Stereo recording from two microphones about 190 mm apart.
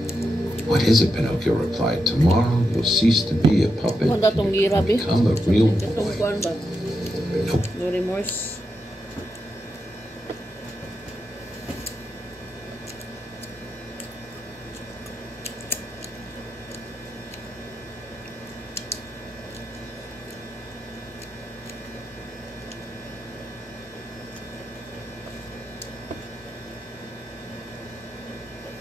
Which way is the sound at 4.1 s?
20° left (ahead or behind).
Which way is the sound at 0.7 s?
Centre (ahead or behind).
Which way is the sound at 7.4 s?
10° left (ahead or behind).